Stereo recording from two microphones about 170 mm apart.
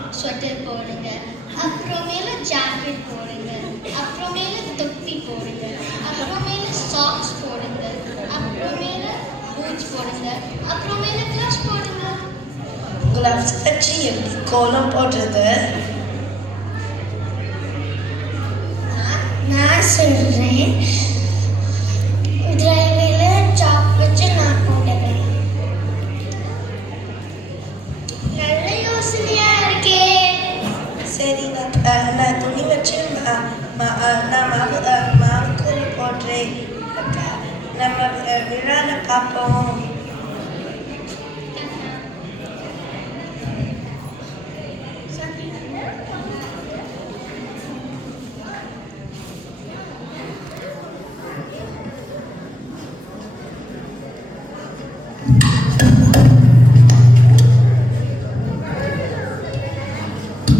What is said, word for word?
Sweater போடுங்க, அப்புறமேல jacket போடுங்க, அப்புறமேல தொப்பி போடுங்க, அப்புறமேல சாக்ஸ் போடுங்க, அப்புறமேல பூட்ஸ் போடுங்க, அப்புறமேல க்ளட்ச் போடுங்க. கிளப்ஸ் வச்சு எப்படி கோலம் போடுறது? நான் சொல்றேன். டிரைவில சாக் வச்சு நான் போடுவேன். நல்ல யோசனையா இருக்கே. சரி, நான் துணி வச்சு நான் மாவு மாவுக்கு போடுறேன். நம்ம விழால பார்ப்போம்.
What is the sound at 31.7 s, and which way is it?
Music, 35° right (ahead or behind).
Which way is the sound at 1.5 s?
35° right (ahead or behind).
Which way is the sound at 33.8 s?
35° right (ahead or behind).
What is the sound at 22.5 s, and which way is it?
Child singing, 35° right (ahead or behind).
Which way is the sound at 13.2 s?
35° right (ahead or behind).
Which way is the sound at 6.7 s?
35° right (ahead or behind).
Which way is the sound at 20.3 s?
35° right (ahead or behind).